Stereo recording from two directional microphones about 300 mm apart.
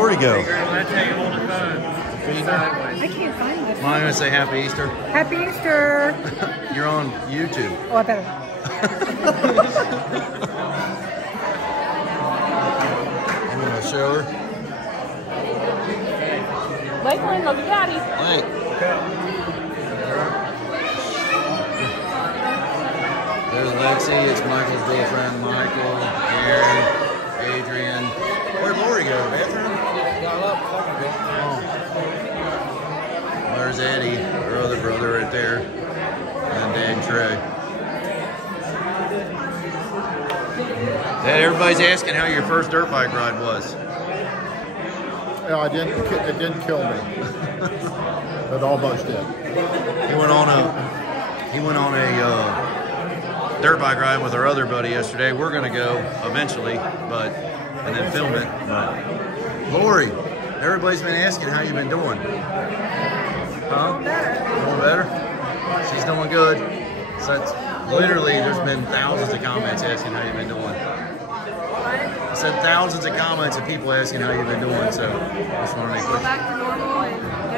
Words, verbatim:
Where'd he go? I can't find this. Well, I'm going to say Happy Easter. Happy Easter. You're on YouTube. Oh, I better. I'm going to show her. Lakeland, love you, Daddy. Hey. There's Lexi. It's Michael's girlfriend, Michael, Aaron, Adrian. Where'd Lori go? Bathroom? Oh. There's Eddie, her other brother right there, and Dan Trey. Dad, everybody's asking how your first dirt bike ride was. Yeah, I didn't. It didn't kill me. It almost did. He went on a. He went on a uh, dirt bike ride with our other buddy yesterday. We're gonna go eventually, but and then film it. But Lori, everybody's been asking how you've been doing. Huh? Doing better? She's doing good. So it's literally, there's been thousands of comments asking how you've been doing. I said thousands of comments of people asking how you've been doing, so I just want to make sure.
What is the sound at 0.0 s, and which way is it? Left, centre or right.
A man's voice, centre.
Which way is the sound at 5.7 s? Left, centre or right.
Centre.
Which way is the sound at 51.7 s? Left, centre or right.
Centre.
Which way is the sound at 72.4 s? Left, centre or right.
Centre.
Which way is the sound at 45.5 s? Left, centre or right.
Centre.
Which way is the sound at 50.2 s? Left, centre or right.
Centre.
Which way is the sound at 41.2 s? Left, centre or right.
Centre.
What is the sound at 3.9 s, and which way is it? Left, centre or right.
Speech, centre.